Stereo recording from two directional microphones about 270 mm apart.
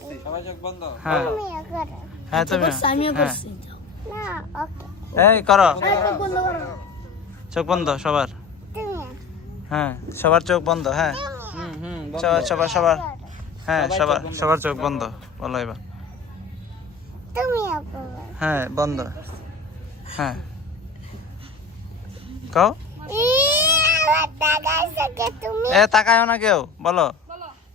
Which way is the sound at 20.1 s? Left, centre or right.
Centre.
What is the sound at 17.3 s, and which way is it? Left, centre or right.
A man's voice, centre.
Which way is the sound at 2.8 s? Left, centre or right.
Centre.